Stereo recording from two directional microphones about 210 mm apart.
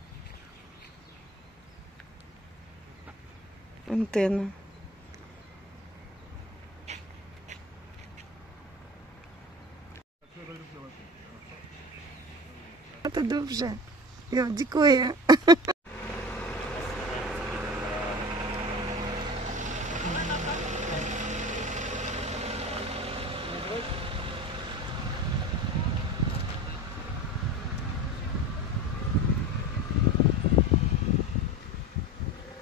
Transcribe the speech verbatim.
Антенна. To dobře. Jo, děkuji.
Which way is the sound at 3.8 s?
5° left (ahead or behind).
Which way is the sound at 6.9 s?
30° right (ahead or behind).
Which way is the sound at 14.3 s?
15° right (ahead or behind).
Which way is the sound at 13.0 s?
20° right (ahead or behind).